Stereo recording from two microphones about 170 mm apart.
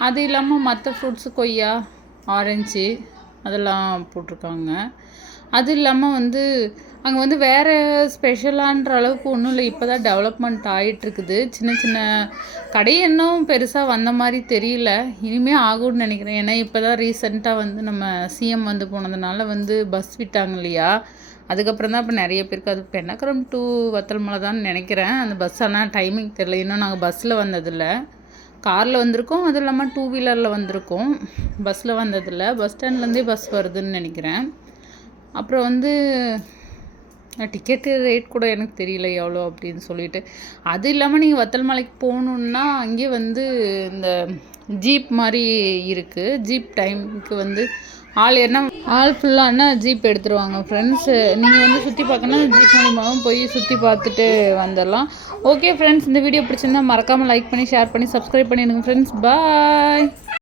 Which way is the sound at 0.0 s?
25° right (ahead or behind).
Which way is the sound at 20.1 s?
25° right (ahead or behind).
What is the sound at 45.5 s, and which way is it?
A woman's voice, 15° right (ahead or behind).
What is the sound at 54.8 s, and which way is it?
A woman's voice, 30° right (ahead or behind).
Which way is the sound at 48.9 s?
35° right (ahead or behind).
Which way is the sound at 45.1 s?
25° right (ahead or behind).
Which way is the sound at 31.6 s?
20° right (ahead or behind).